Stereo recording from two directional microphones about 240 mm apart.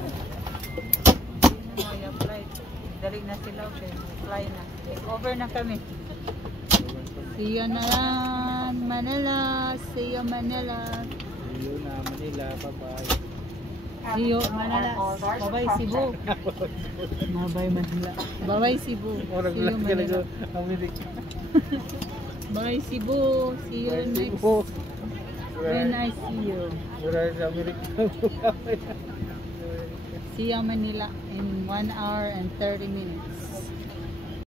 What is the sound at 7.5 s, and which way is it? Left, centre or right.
Speech, centre.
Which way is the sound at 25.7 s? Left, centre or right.
Centre.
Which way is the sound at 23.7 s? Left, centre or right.
Centre.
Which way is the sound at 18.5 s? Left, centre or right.
Centre.